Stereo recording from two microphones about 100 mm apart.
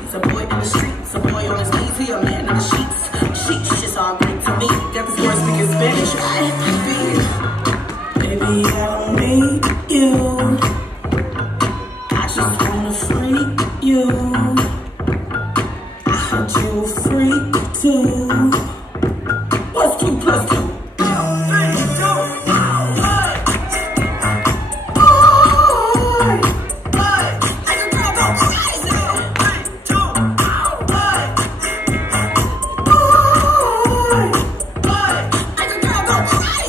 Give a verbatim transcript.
It's a boy in the streets, a boy on his knees, he a man in the sheets. Sheesh, it's all great to me. Got this boy speaking Spanish, I have to be. Baby, I don't need you. I just wanna freak you. I heard you a freak too. What's two plus two?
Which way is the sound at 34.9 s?
20° left (ahead or behind).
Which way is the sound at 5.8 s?
50° left (ahead or behind).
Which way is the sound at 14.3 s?
10° left (ahead or behind).